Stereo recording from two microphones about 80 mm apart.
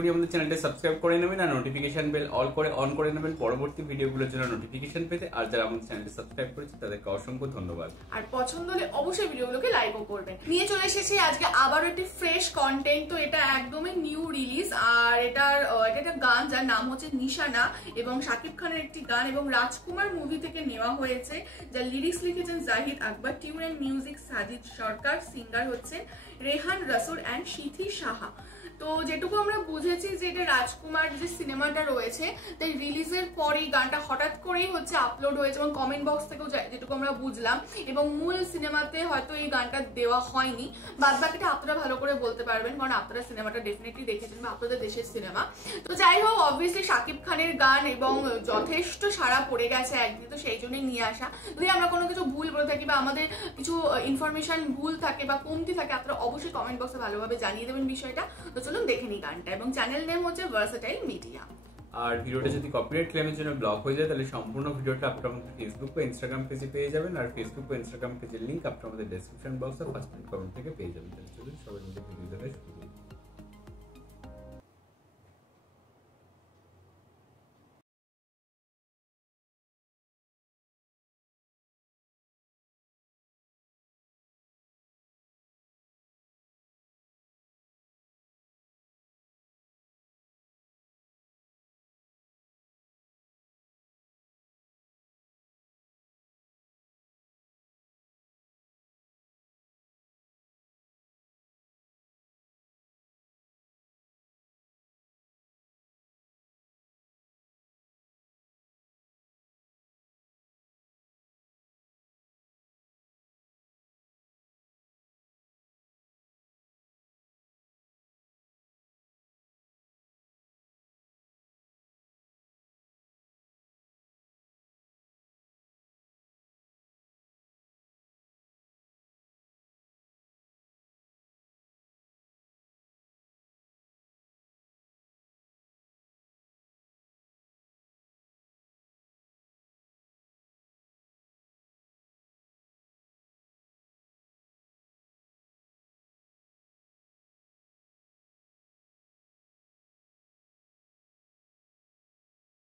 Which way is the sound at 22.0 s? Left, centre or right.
Left.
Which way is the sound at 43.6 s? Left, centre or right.
Left.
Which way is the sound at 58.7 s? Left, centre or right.
Left.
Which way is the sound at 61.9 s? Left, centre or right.
Right.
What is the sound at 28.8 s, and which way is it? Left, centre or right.
A woman's voice, left.